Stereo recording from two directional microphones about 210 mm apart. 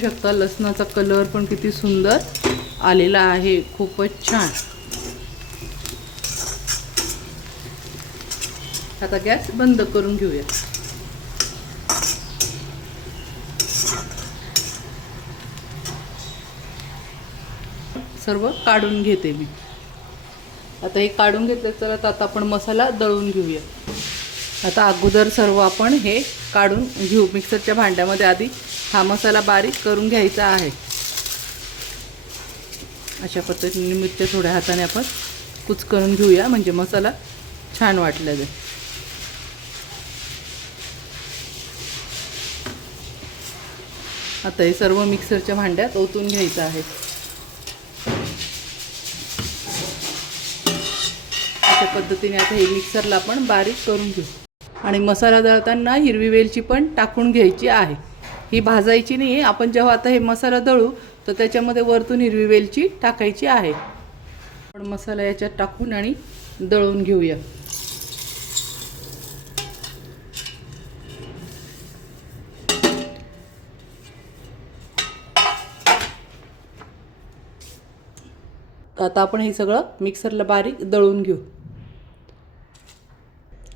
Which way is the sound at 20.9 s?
30° left (ahead or behind).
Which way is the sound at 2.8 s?
50° left (ahead or behind).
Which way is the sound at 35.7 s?
55° right (ahead or behind).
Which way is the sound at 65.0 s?
50° right (ahead or behind).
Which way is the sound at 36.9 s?
55° right (ahead or behind).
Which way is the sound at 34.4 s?
55° right (ahead or behind).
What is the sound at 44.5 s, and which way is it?
Speech, 50° right (ahead or behind).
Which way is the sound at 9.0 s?
55° left (ahead or behind).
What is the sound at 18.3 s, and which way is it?
Speech, 50° left (ahead or behind).